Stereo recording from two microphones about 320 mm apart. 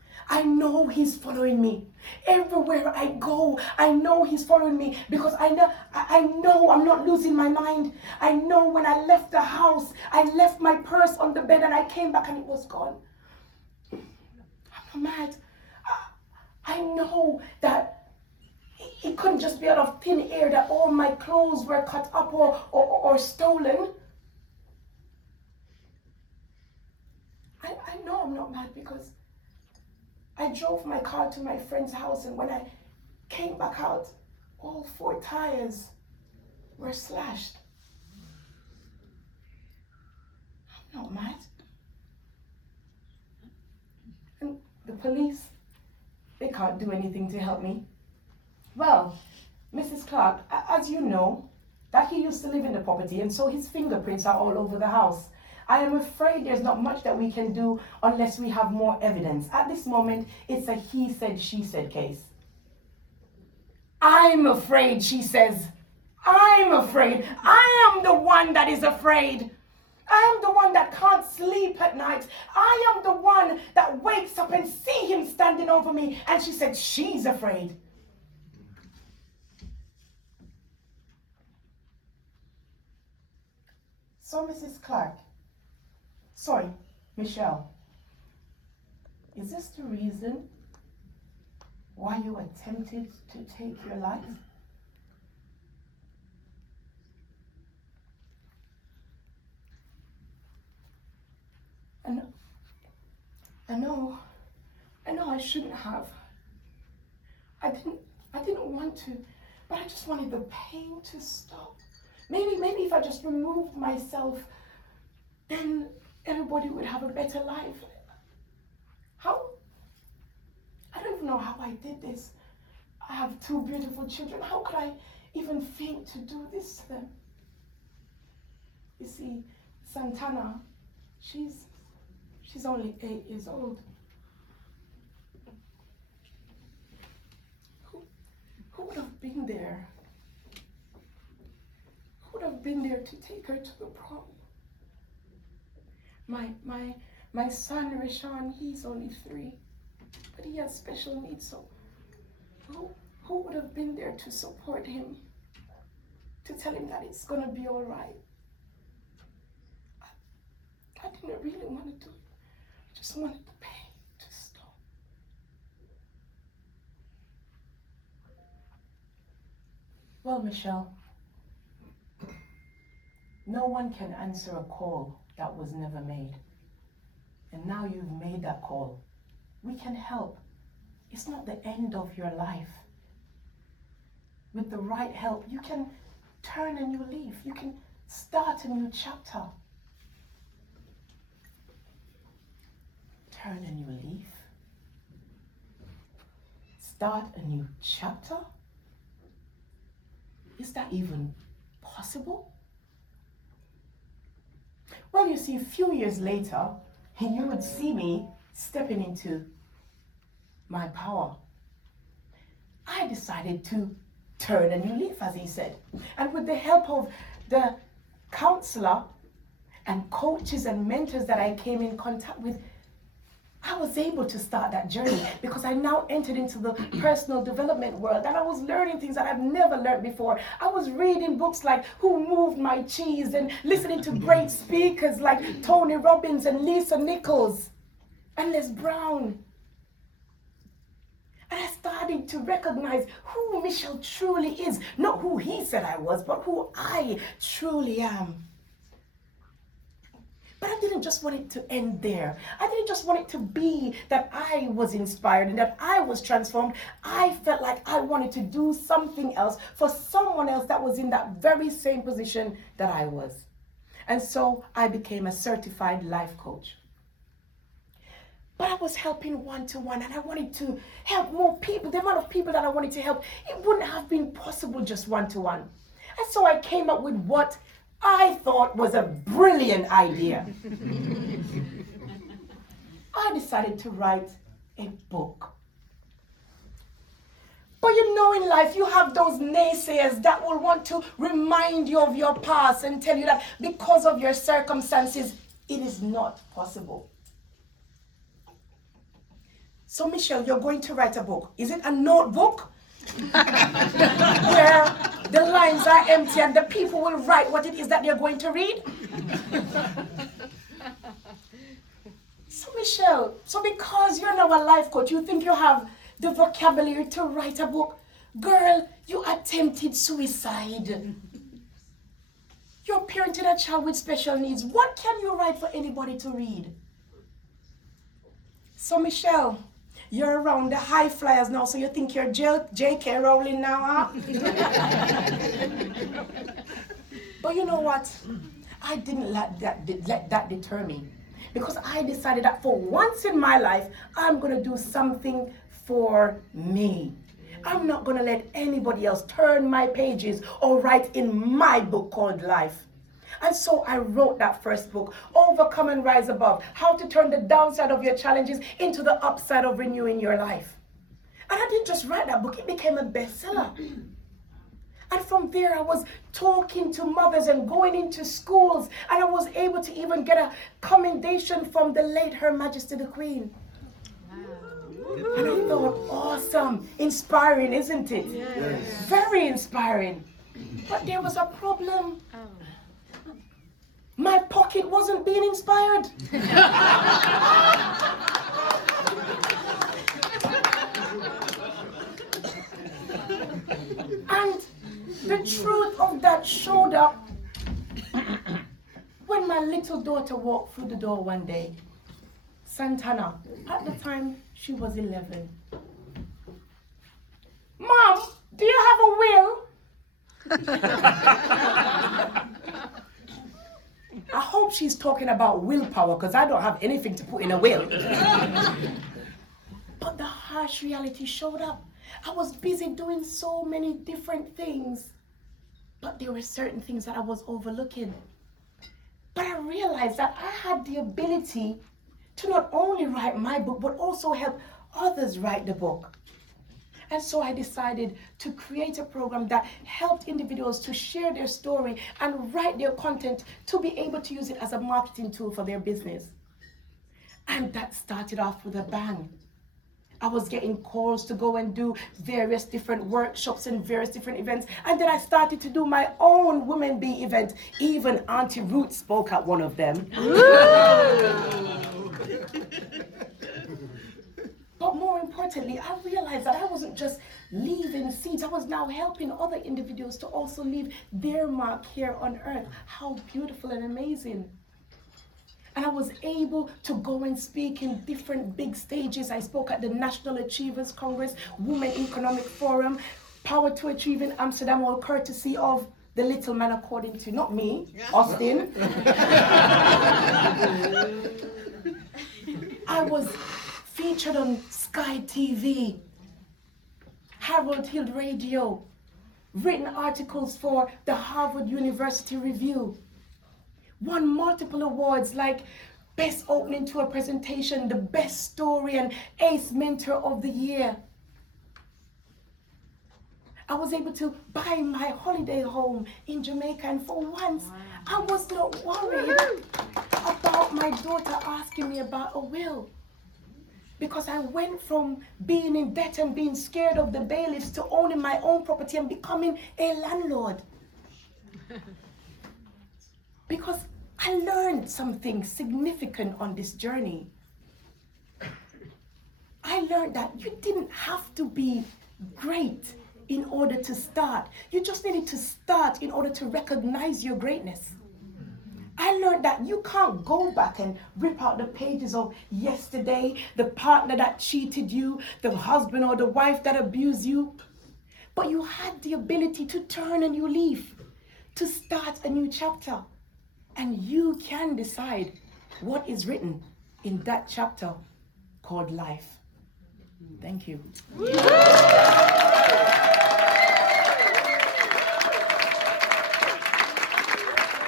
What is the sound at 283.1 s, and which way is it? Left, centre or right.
A woman's voice, centre.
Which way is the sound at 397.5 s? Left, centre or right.
Left.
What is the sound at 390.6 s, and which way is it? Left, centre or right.
Chatter, centre.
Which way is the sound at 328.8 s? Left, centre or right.
Centre.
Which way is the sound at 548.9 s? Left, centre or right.
Centre.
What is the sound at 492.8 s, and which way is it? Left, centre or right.
Speech, centre.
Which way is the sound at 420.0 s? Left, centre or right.
Centre.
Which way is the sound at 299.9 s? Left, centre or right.
Centre.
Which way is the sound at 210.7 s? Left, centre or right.
Centre.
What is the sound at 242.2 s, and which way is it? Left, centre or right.
A woman's voice, centre.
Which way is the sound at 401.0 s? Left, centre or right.
Centre.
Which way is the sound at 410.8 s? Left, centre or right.
Centre.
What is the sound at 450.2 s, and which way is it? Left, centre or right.
A woman's voice, centre.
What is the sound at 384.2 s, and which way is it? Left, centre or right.
A woman's voice, centre.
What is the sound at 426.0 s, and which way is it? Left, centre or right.
A woman's voice, centre.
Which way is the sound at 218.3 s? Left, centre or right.
Centre.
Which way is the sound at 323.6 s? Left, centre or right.
Centre.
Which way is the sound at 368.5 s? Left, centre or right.
Centre.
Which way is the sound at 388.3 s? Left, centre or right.
Left.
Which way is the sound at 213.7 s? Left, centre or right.
Centre.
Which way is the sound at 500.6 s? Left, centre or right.
Centre.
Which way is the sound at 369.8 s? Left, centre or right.
Centre.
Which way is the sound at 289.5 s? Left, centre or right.
Centre.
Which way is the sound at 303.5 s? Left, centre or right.
Right.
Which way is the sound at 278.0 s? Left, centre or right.
Centre.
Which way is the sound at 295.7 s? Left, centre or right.
Centre.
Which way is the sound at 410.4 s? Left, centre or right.
Centre.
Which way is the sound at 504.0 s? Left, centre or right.
Centre.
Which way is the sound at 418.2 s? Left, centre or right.
Left.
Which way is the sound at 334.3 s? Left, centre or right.
Right.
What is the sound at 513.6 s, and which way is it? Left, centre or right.
A woman's voice, centre.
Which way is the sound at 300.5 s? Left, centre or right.
Centre.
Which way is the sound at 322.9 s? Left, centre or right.
Centre.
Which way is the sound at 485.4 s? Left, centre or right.
Centre.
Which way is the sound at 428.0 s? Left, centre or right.
Centre.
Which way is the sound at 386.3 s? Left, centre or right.
Left.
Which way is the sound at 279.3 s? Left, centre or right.
Centre.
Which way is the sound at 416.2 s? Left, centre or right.
Centre.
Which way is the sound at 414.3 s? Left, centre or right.
Centre.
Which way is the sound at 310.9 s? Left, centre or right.
Centre.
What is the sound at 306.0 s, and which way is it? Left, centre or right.
A woman's voice, centre.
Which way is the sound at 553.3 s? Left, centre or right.
Centre.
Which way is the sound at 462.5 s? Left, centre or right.
Left.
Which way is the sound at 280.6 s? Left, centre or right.
Centre.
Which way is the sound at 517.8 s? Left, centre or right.
Centre.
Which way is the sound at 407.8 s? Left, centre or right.
Centre.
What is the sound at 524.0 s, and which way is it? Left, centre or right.
Speech, centre.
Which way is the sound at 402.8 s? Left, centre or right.
Centre.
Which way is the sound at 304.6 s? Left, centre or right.
Right.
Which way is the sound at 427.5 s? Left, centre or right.
Centre.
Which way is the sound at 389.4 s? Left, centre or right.
Centre.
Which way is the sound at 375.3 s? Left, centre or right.
Centre.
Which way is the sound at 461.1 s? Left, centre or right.
Left.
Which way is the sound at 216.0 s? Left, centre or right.
Centre.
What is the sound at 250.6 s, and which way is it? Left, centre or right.
A woman's voice, centre.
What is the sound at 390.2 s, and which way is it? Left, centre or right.
Clapping, centre.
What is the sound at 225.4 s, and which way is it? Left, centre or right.
A woman's voice, centre.